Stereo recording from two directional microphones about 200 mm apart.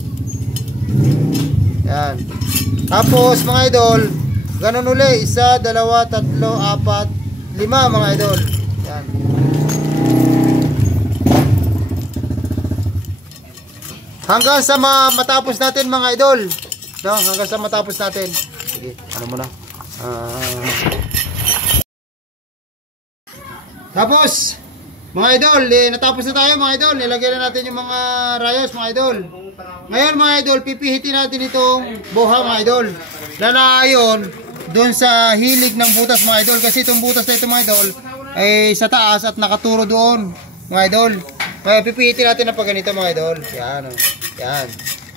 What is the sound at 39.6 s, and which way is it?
Speech, 70° right (ahead or behind).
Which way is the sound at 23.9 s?
45° right (ahead or behind).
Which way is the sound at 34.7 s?
70° right (ahead or behind).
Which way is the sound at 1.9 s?
20° right (ahead or behind).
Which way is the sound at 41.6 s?
55° right (ahead or behind).